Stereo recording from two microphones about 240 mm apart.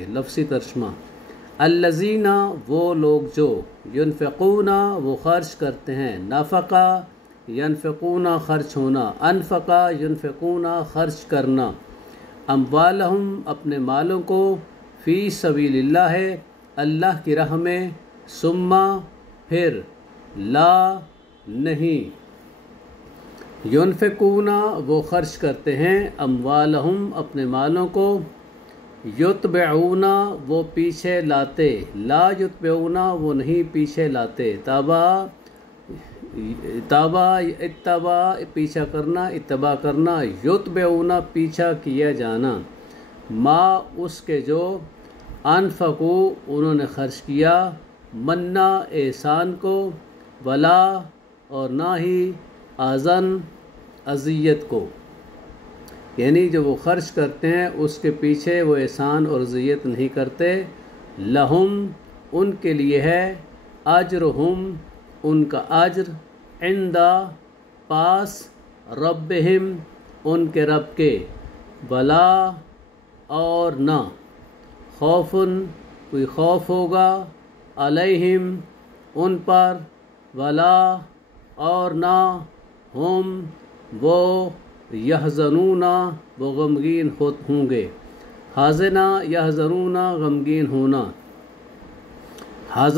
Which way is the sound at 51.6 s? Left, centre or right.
Centre.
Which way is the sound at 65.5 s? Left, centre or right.
Right.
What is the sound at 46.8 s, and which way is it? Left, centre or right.
Speech, centre.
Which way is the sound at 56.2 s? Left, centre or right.
Centre.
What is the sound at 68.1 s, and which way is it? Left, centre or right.
Speech, centre.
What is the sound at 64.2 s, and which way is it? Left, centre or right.
Speech, centre.